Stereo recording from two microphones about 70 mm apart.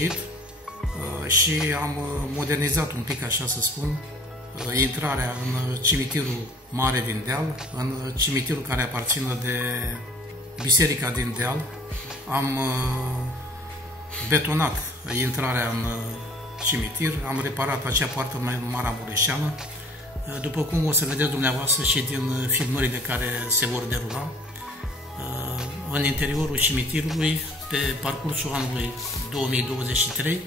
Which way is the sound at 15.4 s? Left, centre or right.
Right.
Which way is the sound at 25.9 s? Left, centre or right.
Right.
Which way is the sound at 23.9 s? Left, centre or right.
Centre.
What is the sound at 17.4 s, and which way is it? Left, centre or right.
Speech, right.